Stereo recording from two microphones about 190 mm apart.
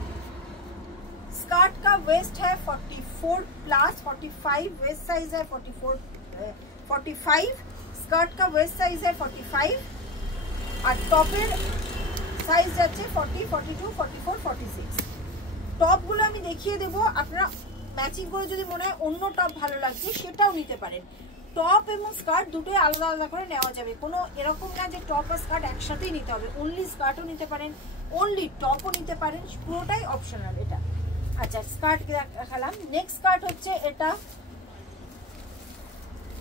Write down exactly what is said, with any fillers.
Skirt का waste है चौवालीस प्लस पैंतालीस, वेस्ट साइज है चौवालीस, पैंतालीस, स्कर्ट का वेस्ट साइज है पैंतालीस और टॉपर साइज যাচ্ছে चालीस, बयालीस, चौवालीस, छब्बीस। टप गुलो আমি দেখিয়ে দেব, আপনারা ম্যাচিং করে যদি মনে হয় অন্য টপ ভালো লাগছে সেটাও নিতে পারেন। টপ এবং স্কার্ট দুটোই আলাদা আলাদা করে নেওয়া যাবে, কোনো এরকম না যে টপ আর স্কার্ট একসাথেই নিতে হবে। অনলি স্কার্টও নিতে পারেন, অনলি টপও নিতে পারেন, পুরোটাই অপশনাল এটা। আচ্ছা স্কার্ট দেখালাম, নেক্সট স্কার্ট হচ্ছে এটা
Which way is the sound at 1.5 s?
20° left (ahead or behind).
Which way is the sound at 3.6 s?
20° left (ahead or behind).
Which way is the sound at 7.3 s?
15° left (ahead or behind).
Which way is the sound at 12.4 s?
20° left (ahead or behind).